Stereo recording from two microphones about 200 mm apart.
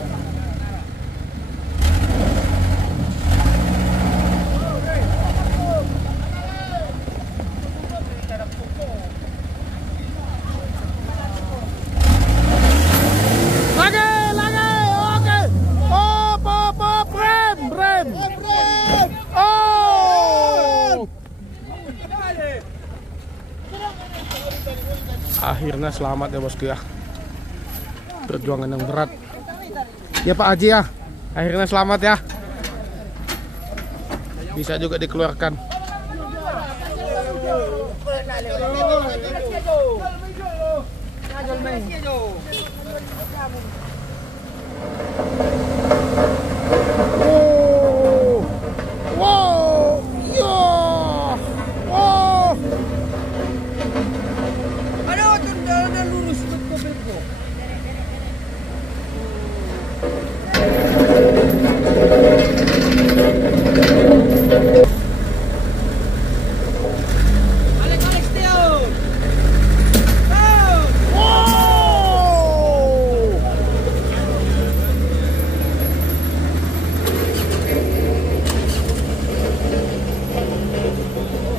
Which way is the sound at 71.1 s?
10° right (ahead or behind).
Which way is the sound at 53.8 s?
5° left (ahead or behind).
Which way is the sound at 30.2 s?
15° left (ahead or behind).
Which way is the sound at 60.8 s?
15° left (ahead or behind).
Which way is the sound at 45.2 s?
15° right (ahead or behind).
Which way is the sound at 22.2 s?
55° left (ahead or behind).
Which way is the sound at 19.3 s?
10° right (ahead or behind).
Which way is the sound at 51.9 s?
10° right (ahead or behind).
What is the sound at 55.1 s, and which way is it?
Vehicle, 45° right (ahead or behind).